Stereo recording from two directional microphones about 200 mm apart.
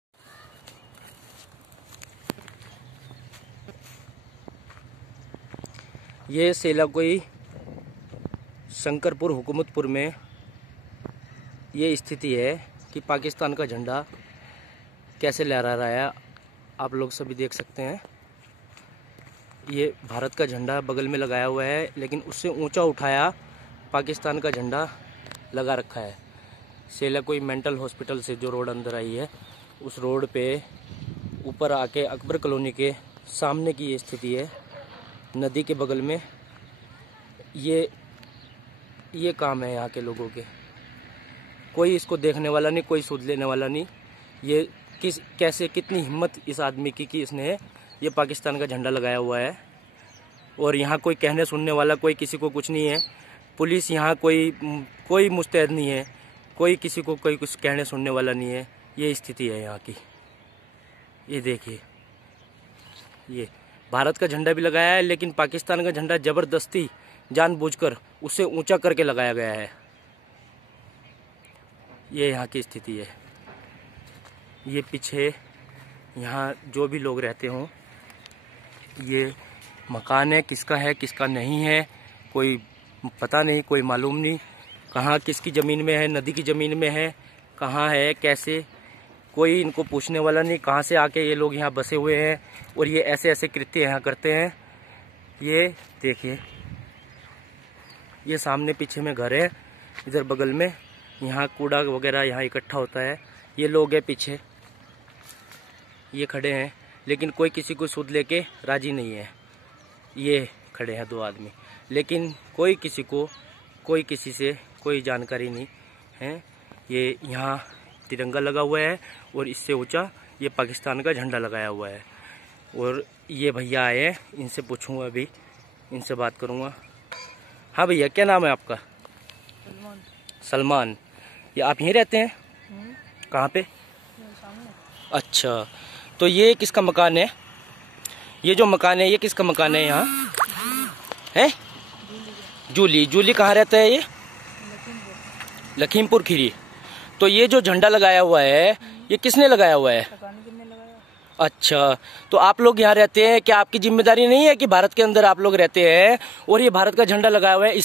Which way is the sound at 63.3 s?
5° left (ahead or behind).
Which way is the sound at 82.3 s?
10° left (ahead or behind).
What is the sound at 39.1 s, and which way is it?
Speech, 10° left (ahead or behind).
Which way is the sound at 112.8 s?
10° left (ahead or behind).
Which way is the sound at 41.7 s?
10° left (ahead or behind).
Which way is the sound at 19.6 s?
5° left (ahead or behind).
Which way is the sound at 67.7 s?
5° left (ahead or behind).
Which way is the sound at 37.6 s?
10° left (ahead or behind).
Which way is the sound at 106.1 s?
5° left (ahead or behind).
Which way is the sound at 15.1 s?
10° left (ahead or behind).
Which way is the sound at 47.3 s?
10° left (ahead or behind).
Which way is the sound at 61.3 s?
5° left (ahead or behind).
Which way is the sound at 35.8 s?
10° left (ahead or behind).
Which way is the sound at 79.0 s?
15° left (ahead or behind).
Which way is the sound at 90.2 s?
10° left (ahead or behind).